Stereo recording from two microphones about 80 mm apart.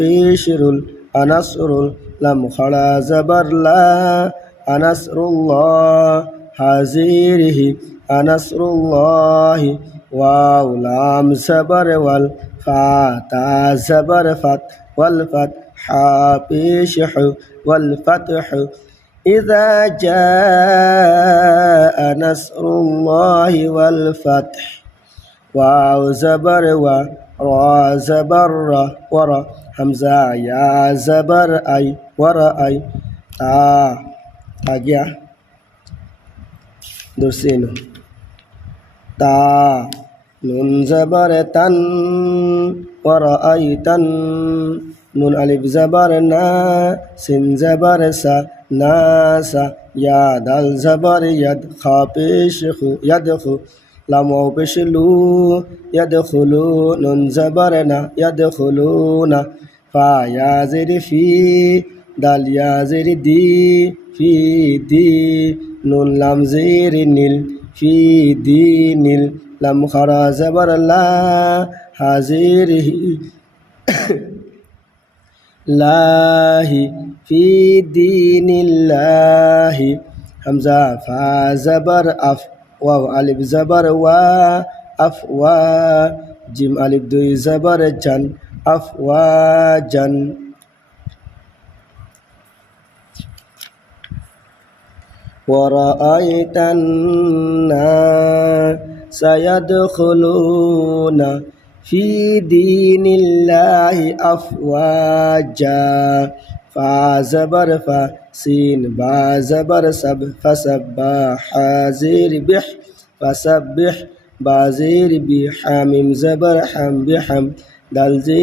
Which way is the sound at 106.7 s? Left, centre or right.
Left.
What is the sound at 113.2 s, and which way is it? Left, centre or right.
Mantra, left.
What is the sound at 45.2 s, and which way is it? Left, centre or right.
Speech, left.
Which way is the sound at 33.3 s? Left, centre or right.
Left.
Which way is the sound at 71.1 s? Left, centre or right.
Left.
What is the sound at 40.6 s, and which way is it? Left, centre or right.
Mantra, left.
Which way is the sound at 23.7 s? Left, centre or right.
Left.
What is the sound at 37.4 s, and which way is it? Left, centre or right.
Speech, left.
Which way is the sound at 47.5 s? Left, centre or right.
Left.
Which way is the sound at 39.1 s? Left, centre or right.
Left.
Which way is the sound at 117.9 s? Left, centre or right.
Left.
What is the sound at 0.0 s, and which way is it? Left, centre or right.
Speech, left.